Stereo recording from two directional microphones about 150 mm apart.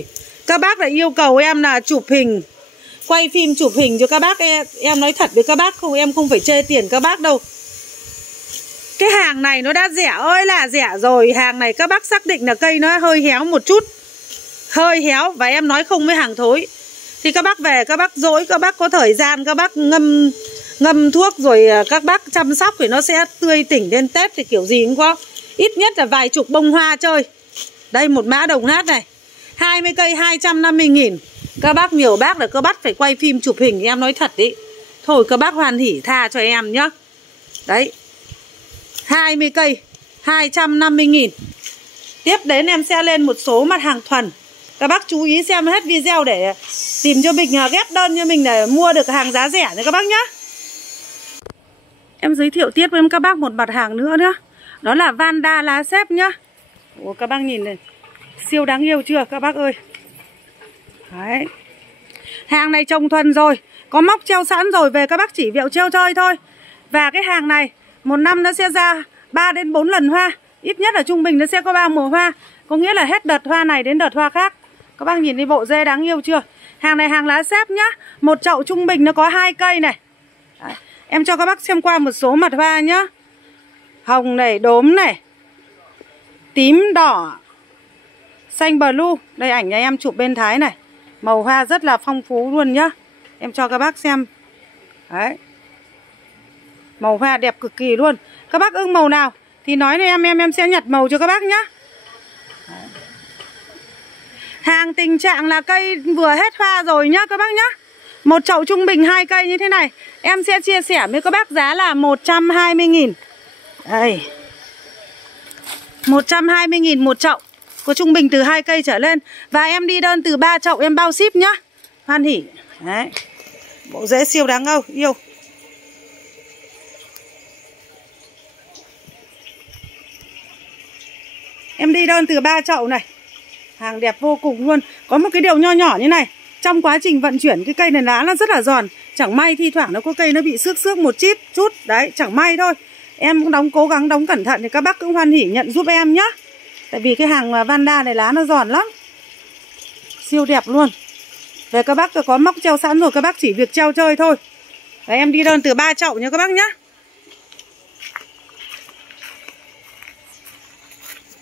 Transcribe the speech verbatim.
Các bác lại yêu cầu em là chụp hình, quay phim chụp hình cho các bác. Em, em nói thật với các bác, không em không phải chê tiền các bác đâu. Cái hàng này nó đã rẻ ơi là rẻ rồi. Hàng này các bác xác định là cây nó hơi héo một chút, hơi héo, và em nói không với hàng thối. Thì các bác về các bác dỗi, các bác có thời gian, các bác ngâm ngâm thuốc rồi các bác chăm sóc thì nó sẽ tươi tỉnh đến Tết thì kiểu gì cũng có ít nhất là vài chục bông hoa chơi. Đây một mã đồng nát này, hai mươi cây hai trăm năm mươi nghìn. Các bác nhiều bác là các bác phải quay phim chụp hình, em nói thật ý. Thôi các bác hoan hỉ tha cho em nhá. Đấy, hai mươi cây hai trăm năm mươi nghìn. Tiếp đến em sẽ lên một số mặt hàng thuần. Các bác chú ý xem hết video để tìm cho mình, ghép đơn cho mình để mua được hàng giá rẻ nha các bác nhá. Em giới thiệu tiếp với các bác một mặt hàng nữa nữa. Đó là Vanda lá xếp nhá. Ủa, các bác nhìn này, siêu đáng yêu chưa các bác ơi. Đấy, hàng này trồng thuần rồi, có móc treo sẵn rồi, về các bác chỉ việc treo chơi thôi. Và cái hàng này một năm nó sẽ ra ba đến bốn lần hoa. Ít nhất là trung bình nó sẽ có ba mùa hoa. Có nghĩa là hết đợt hoa này đến đợt hoa khác. Các bác nhìn đi, bộ rễ đáng yêu chưa. Hàng này hàng lá xếp nhá. Một chậu trung bình nó có hai cây này. Đấy, em cho các bác xem qua một số mặt hoa nhá. Hồng này, đốm này, tím, đỏ, xanh blue. Đây ảnh nhà em chụp bên Thái này. Màu hoa rất là phong phú luôn nhá. Em cho các bác xem. Đấy, màu hoa đẹp cực kỳ luôn. Các bác ưng màu nào thì nói với em, em em sẽ nhặt màu cho các bác nhá. Đấy. Hàng tình trạng là cây vừa hết hoa rồi nhá các bác nhá. Một chậu trung bình hai cây như thế này em sẽ chia sẻ với các bác giá là một trăm hai mươi nghìn. Đây, một trăm hai mươi nghìn một chậu, có trung bình từ hai cây trở lên. Và em đi đơn từ ba chậu em bao ship nhá. Hoan hỉ. Đấy, bộ rễ siêu đáng âu yêu. Em đi đơn từ ba chậu này. Hàng đẹp vô cùng luôn. Có một cái điều nho nhỏ như này. Trong quá trình vận chuyển cái cây này lá nó rất là giòn. Chẳng may thi thoảng nó có cây nó bị xước xước một chút chút. Đấy, chẳng may thôi. Em cũng đóng cố gắng đóng cẩn thận thì các bác cũng hoan hỉ nhận giúp em nhá. Tại vì cái hàng Vanda này lá nó giòn lắm. Siêu đẹp luôn. Về các bác có móc treo sẵn rồi, các bác chỉ việc treo chơi thôi. Đấy, em đi đơn từ ba chậu nha các bác nhá.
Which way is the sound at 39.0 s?
25° right (ahead or behind).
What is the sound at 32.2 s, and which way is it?
Speech, 15° right (ahead or behind).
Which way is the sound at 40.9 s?
40° right (ahead or behind).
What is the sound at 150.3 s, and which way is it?
Speech, 15° right (ahead or behind).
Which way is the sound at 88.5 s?
10° right (ahead or behind).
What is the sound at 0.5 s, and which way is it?
Speech, 15° right (ahead or behind).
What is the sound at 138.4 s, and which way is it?
Speech, 20° right (ahead or behind).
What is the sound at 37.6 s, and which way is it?
Speech, 20° right (ahead or behind).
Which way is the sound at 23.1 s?
20° right (ahead or behind).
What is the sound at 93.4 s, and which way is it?
Speech, 15° right (ahead or behind).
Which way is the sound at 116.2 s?
15° right (ahead or behind).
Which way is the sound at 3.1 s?
35° right (ahead or behind).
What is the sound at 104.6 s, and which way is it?
Speech, 20° right (ahead or behind).